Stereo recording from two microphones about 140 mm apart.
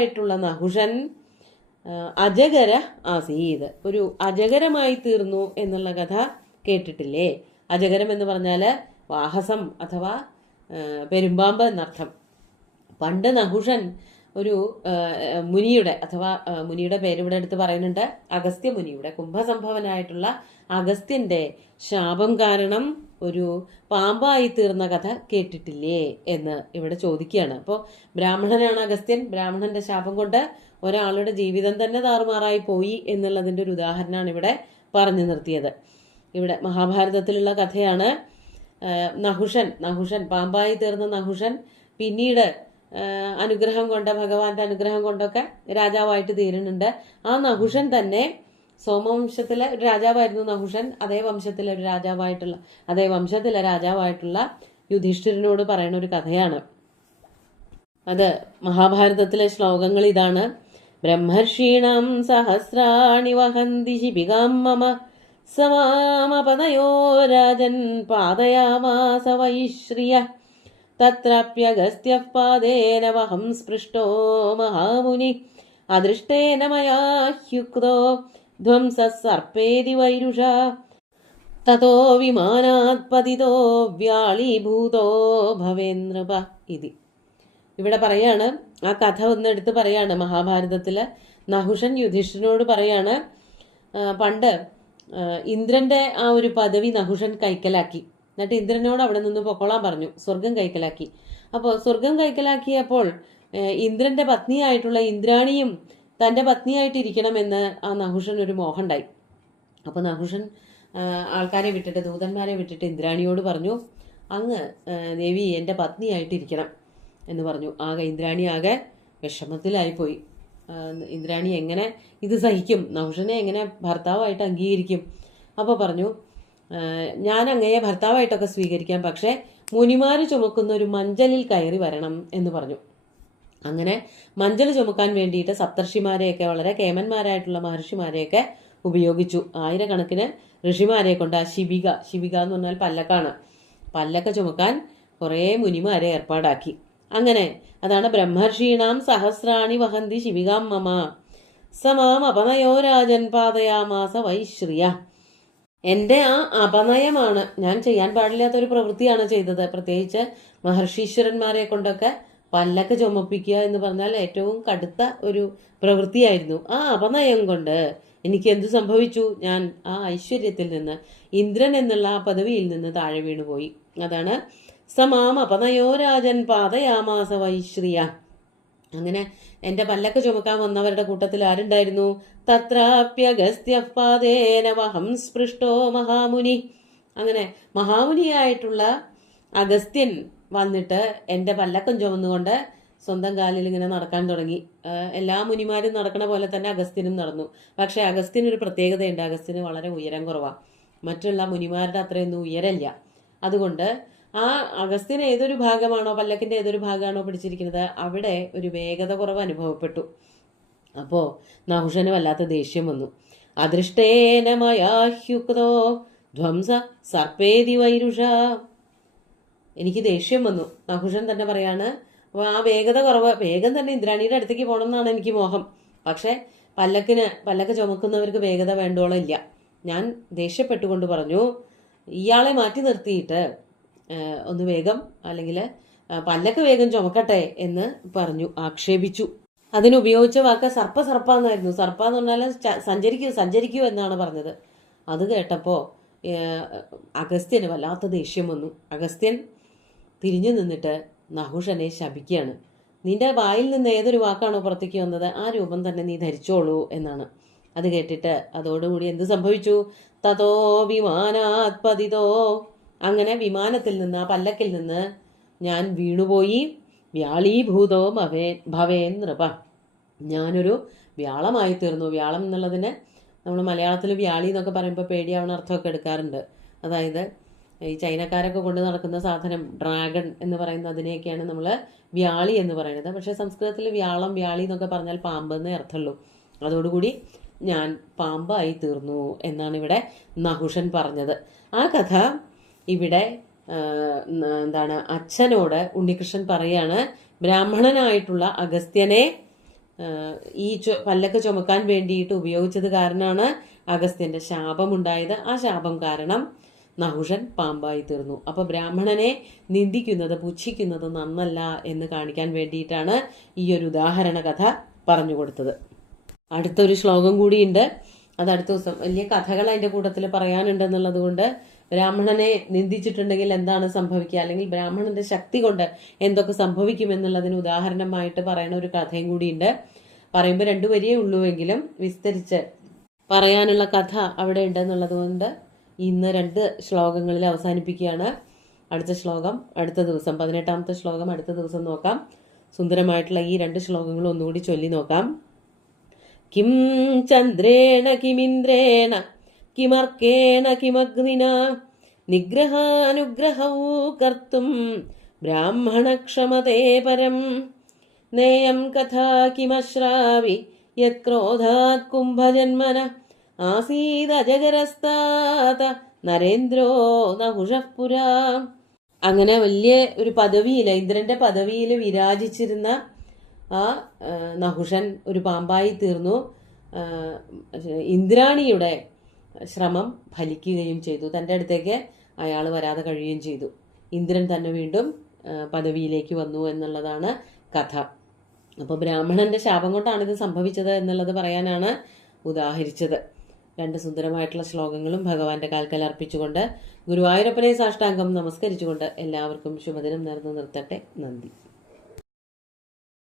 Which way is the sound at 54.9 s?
40° left (ahead or behind).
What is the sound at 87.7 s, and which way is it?
Music, 55° left (ahead or behind).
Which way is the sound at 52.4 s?
40° left (ahead or behind).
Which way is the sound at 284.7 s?
45° left (ahead or behind).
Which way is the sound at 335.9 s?
50° left (ahead or behind).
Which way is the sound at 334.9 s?
60° left (ahead or behind).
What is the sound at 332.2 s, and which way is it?
Speech, 60° left (ahead or behind).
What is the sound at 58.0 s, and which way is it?
Music, 50° left (ahead or behind).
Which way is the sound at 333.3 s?
45° left (ahead or behind).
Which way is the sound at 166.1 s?
60° left (ahead or behind).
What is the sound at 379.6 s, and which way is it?
Speech, 50° left (ahead or behind).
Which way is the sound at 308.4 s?
55° left (ahead or behind).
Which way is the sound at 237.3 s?
55° left (ahead or behind).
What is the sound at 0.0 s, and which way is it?
A woman's voice, 55° left (ahead or behind).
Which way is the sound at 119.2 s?
50° left (ahead or behind).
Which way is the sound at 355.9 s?
50° left (ahead or behind).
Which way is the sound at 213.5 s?
55° left (ahead or behind).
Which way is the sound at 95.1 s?
45° left (ahead or behind).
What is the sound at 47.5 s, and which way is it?
Music, 40° left (ahead or behind).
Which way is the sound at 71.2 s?
45° left (ahead or behind).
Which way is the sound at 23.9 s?
45° left (ahead or behind).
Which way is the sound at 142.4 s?
55° left (ahead or behind).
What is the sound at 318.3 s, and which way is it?
A woman's voice, 60° left (ahead or behind).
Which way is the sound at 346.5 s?
50° left (ahead or behind).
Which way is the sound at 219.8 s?
60° left (ahead or behind).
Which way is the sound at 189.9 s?
55° left (ahead or behind).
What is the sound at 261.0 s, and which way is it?
A woman's voice, 55° left (ahead or behind).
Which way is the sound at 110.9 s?
55° left (ahead or behind).